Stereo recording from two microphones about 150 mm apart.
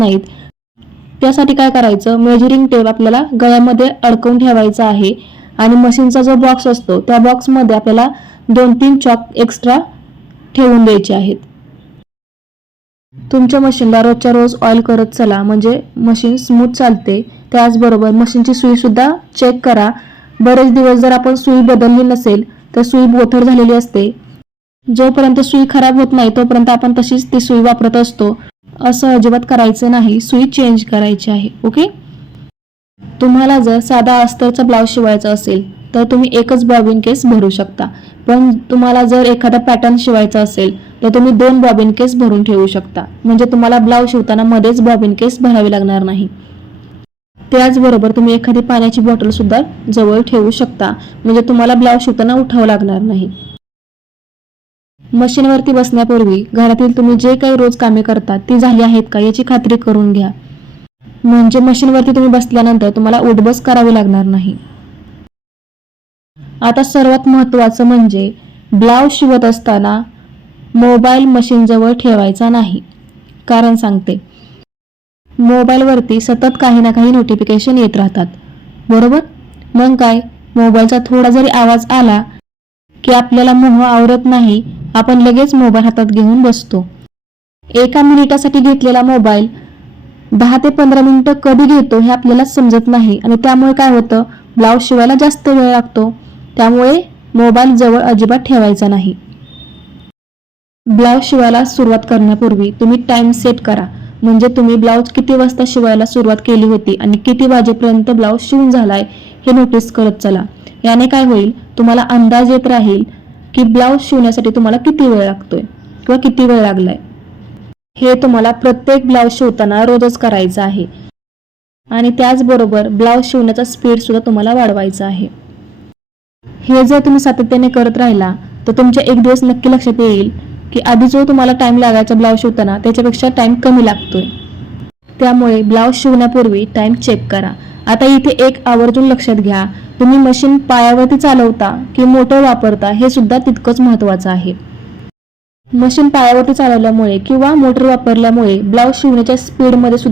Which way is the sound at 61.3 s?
35° right (ahead or behind).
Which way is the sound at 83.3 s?
30° right (ahead or behind).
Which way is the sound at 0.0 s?
30° right (ahead or behind).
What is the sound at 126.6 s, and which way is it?
A woman's voice, 25° right (ahead or behind).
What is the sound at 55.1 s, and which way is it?
A woman's voice, 30° right (ahead or behind).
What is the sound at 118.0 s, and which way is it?
A woman's voice, 30° right (ahead or behind).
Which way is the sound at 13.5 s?
25° right (ahead or behind).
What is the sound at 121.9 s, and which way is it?
A woman's voice, 25° right (ahead or behind).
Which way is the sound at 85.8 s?
30° right (ahead or behind).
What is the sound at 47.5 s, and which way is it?
A woman's voice, 30° right (ahead or behind).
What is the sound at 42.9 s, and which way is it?
A woman's voice, 30° right (ahead or behind).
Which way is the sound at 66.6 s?
35° right (ahead or behind).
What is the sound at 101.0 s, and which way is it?
A woman's voice, 25° right (ahead or behind).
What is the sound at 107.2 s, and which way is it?
A woman's voice, 30° right (ahead or behind).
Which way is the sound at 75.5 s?
30° right (ahead or behind).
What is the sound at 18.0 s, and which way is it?
A woman's voice, 25° right (ahead or behind).